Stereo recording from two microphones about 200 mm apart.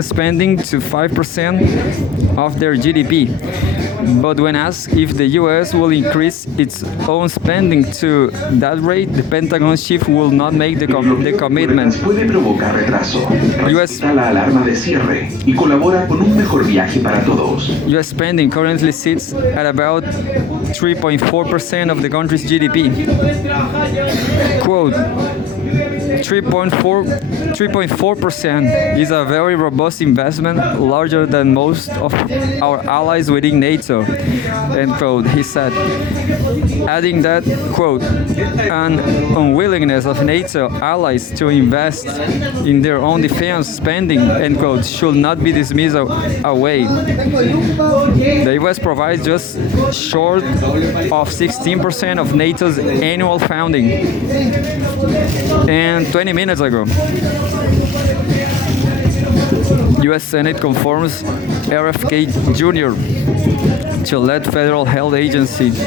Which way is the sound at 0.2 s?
50° left (ahead or behind).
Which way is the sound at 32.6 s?
50° left (ahead or behind).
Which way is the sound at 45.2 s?
50° left (ahead or behind).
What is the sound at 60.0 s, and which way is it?
Speech, 45° left (ahead or behind).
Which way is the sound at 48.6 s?
50° left (ahead or behind).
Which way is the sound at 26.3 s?
50° left (ahead or behind).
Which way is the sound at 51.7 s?
50° left (ahead or behind).